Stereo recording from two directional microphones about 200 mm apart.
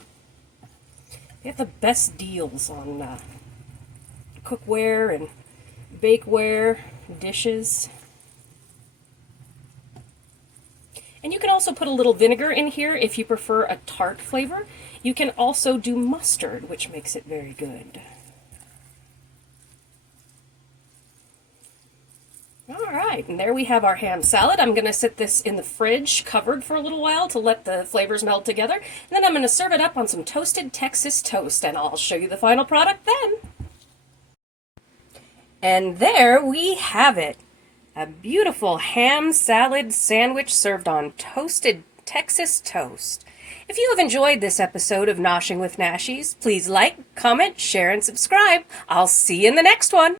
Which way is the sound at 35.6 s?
Centre (ahead or behind).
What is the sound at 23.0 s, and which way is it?
A woman's voice, 40° left (ahead or behind).